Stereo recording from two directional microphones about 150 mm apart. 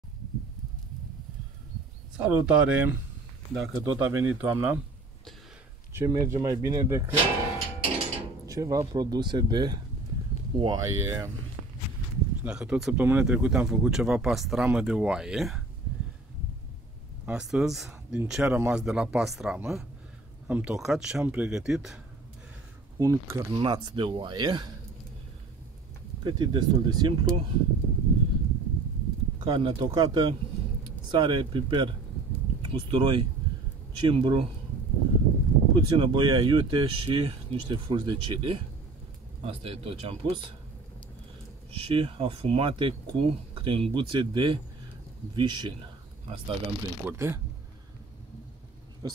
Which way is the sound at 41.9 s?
40° right (ahead or behind).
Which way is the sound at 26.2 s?
30° right (ahead or behind).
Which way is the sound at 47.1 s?
15° right (ahead or behind).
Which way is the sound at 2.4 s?
10° right (ahead or behind).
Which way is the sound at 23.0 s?
20° right (ahead or behind).